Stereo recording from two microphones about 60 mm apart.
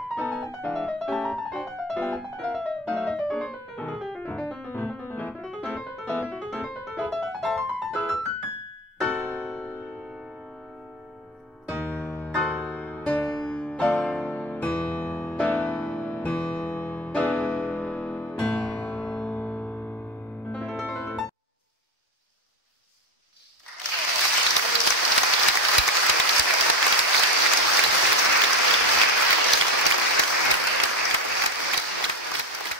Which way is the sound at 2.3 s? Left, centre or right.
Centre.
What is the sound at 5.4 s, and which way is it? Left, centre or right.
Piano, centre.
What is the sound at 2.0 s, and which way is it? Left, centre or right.
Piano, left.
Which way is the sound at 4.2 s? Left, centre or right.
Left.